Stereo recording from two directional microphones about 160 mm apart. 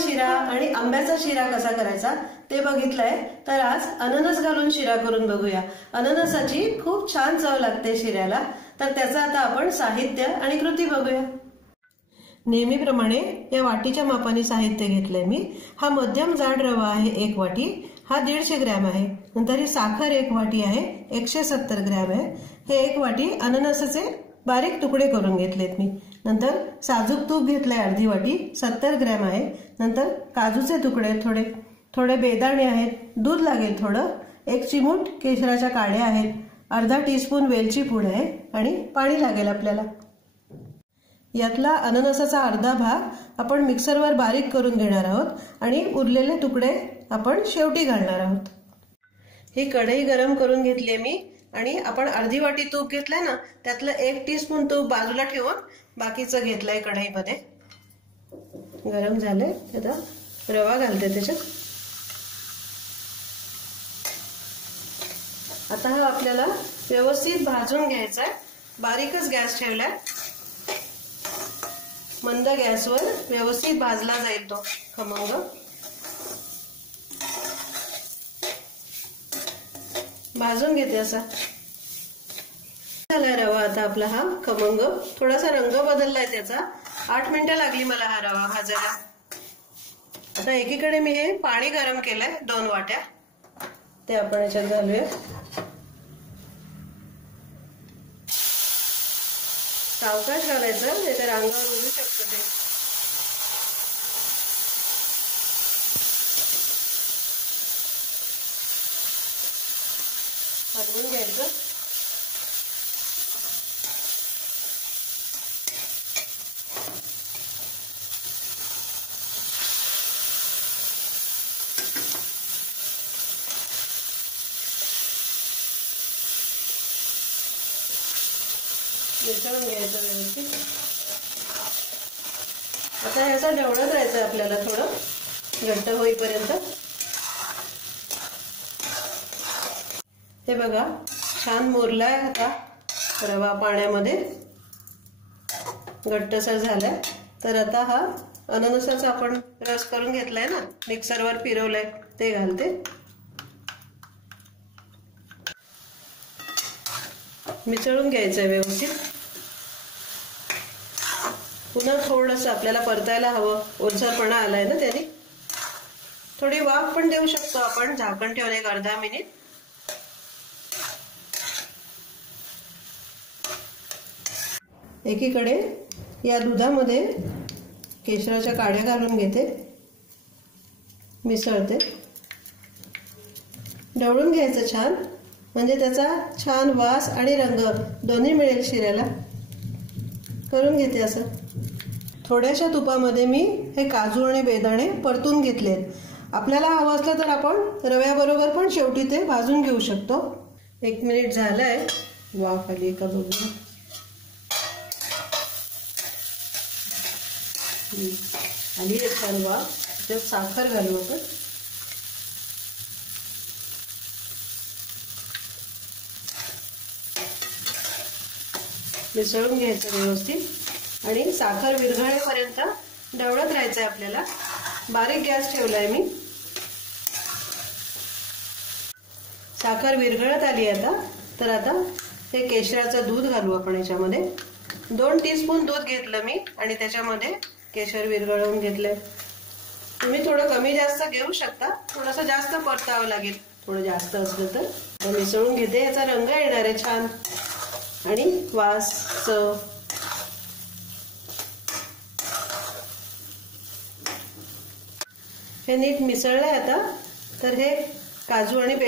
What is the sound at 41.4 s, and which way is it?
A woman's voice, 25° right (ahead or behind).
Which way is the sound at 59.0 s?
75° right (ahead or behind).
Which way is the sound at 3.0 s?
10° right (ahead or behind).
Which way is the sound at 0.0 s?
5° right (ahead or behind).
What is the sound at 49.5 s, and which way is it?
A woman's voice, 70° right (ahead or behind).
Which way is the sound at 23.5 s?
15° right (ahead or behind).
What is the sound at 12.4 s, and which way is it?
A woman's voice, 10° right (ahead or behind).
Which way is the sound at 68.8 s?
70° right (ahead or behind).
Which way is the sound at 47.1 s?
20° right (ahead or behind).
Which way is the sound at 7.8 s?
10° right (ahead or behind).